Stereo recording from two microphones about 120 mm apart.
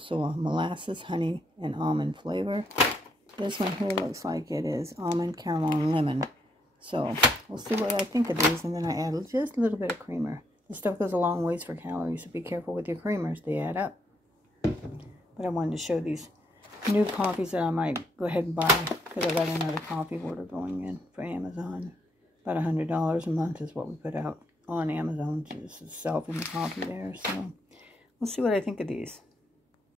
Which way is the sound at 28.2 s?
5° left (ahead or behind).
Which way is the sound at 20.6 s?
15° right (ahead or behind).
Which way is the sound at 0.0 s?
45° right (ahead or behind).